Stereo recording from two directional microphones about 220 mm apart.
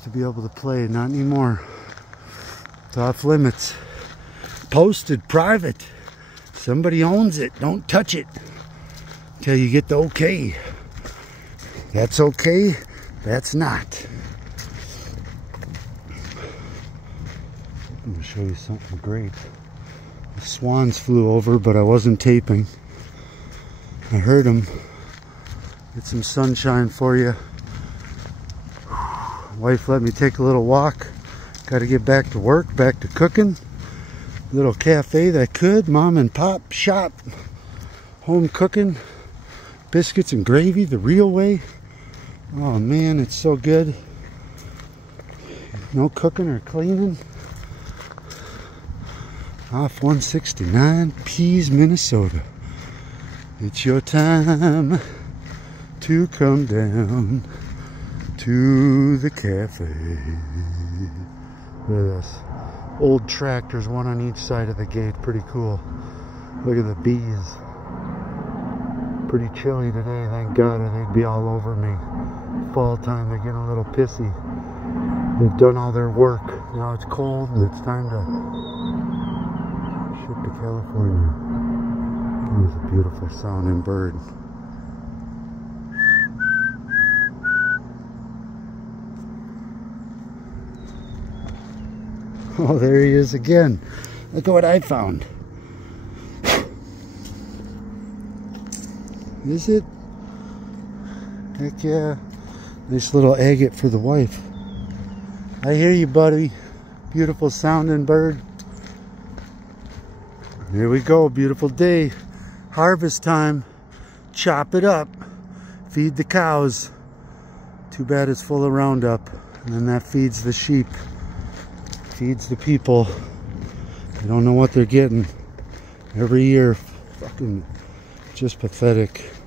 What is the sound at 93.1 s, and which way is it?
Speech, 15° left (ahead or behind).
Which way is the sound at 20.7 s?
50° right (ahead or behind).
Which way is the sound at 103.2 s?
50° right (ahead or behind).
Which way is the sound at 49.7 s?
25° right (ahead or behind).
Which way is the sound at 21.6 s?
40° right (ahead or behind).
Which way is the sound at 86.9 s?
15° right (ahead or behind).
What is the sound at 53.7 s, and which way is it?
Speech, 25° right (ahead or behind).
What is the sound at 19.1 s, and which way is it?
Speech, 20° right (ahead or behind).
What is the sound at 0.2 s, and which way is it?
Speech, 15° left (ahead or behind).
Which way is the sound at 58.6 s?
15° right (ahead or behind).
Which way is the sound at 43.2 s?
40° right (ahead or behind).